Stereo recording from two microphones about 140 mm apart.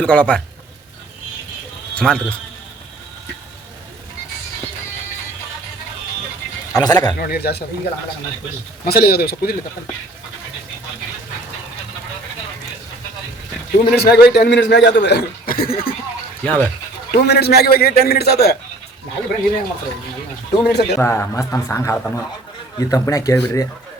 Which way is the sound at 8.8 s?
90° left.